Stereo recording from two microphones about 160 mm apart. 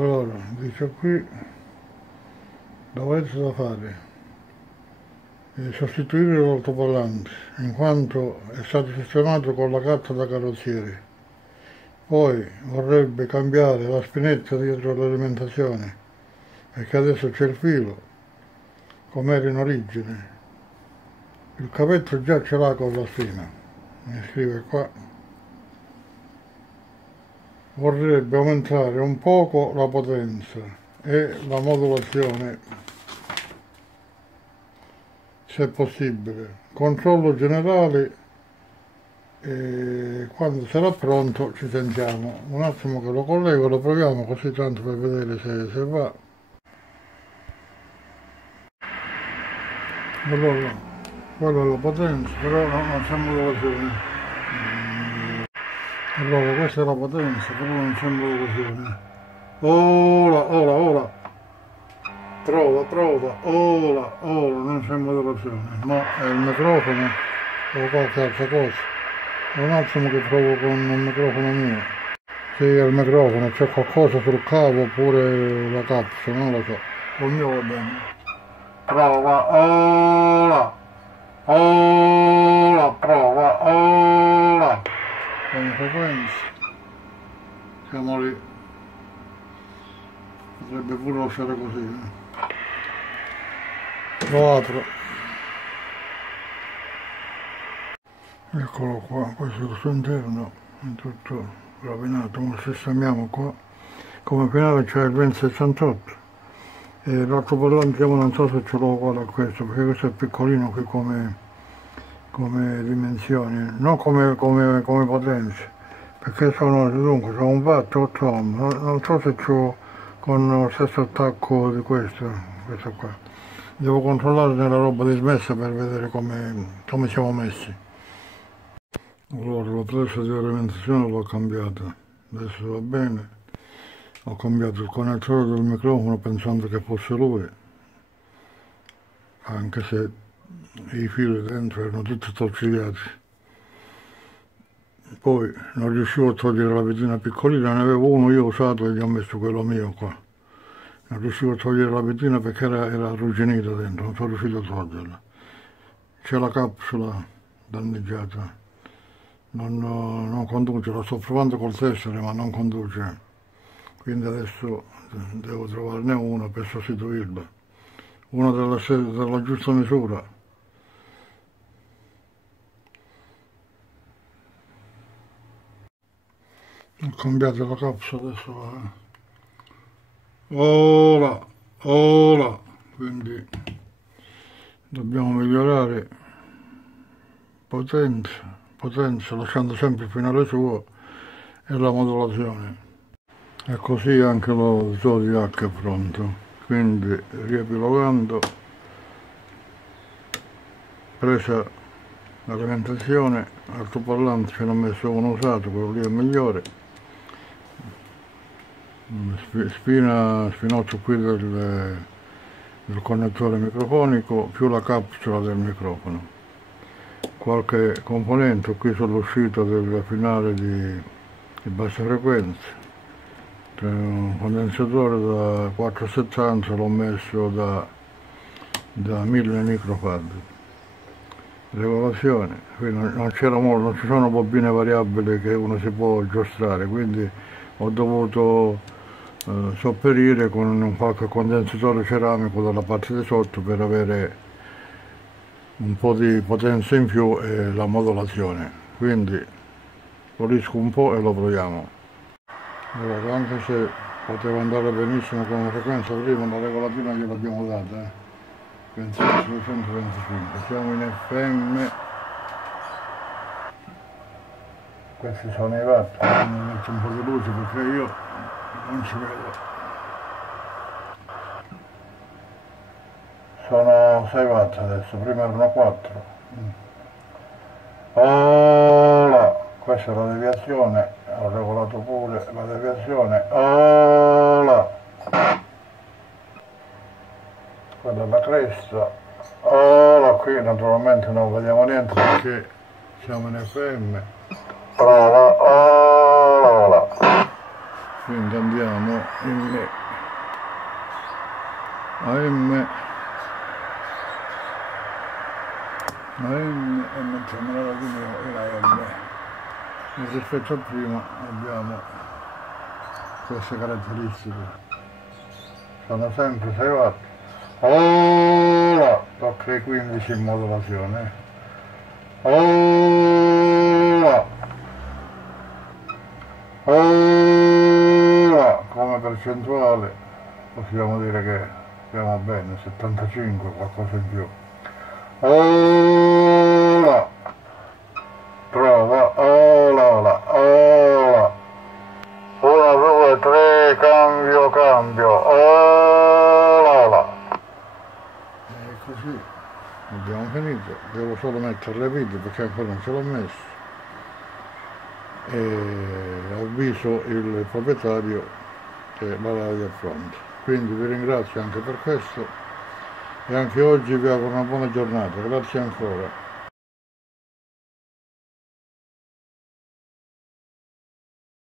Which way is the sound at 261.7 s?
25° left (ahead or behind).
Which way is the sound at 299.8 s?
15° left (ahead or behind).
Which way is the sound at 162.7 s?
10° right (ahead or behind).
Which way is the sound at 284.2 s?
15° right (ahead or behind).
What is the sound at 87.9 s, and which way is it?
Speech, 15° left (ahead or behind).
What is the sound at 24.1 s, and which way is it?
Speech, 5° left (ahead or behind).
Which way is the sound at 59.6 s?
15° left (ahead or behind).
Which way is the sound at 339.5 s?
10° left (ahead or behind).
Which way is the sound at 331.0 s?
10° right (ahead or behind).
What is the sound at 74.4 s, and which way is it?
Mantra, 5° right (ahead or behind).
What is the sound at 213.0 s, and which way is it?
Speech, 10° right (ahead or behind).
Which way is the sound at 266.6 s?
10° left (ahead or behind).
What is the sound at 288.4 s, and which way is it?
A man's voice, 10° left (ahead or behind).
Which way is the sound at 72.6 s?
10° right (ahead or behind).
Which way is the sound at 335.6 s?
5° left (ahead or behind).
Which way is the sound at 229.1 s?
Centre (ahead or behind).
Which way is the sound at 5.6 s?
Centre (ahead or behind).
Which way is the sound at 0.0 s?
5° left (ahead or behind).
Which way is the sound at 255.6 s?
5° left (ahead or behind).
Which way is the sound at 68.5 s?
15° left (ahead or behind).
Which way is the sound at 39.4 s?
Centre (ahead or behind).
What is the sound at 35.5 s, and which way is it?
Speech, centre (ahead or behind).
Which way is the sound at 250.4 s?
5° left (ahead or behind).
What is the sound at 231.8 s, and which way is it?
Speech, 10° right (ahead or behind).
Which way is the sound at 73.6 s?
10° left (ahead or behind).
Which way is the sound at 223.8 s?
5° right (ahead or behind).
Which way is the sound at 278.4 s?
40° right (ahead or behind).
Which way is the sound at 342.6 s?
10° left (ahead or behind).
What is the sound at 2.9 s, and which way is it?
Speech, 5° left (ahead or behind).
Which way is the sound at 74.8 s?
10° left (ahead or behind).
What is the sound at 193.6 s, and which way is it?
Speech, centre (ahead or behind).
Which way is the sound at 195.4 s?
Centre (ahead or behind).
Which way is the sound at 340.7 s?
10° left (ahead or behind).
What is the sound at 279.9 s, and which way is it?
Speech, 15° right (ahead or behind).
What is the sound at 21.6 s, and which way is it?
Speech, centre (ahead or behind).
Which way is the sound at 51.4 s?
Centre (ahead or behind).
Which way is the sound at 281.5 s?
15° right (ahead or behind).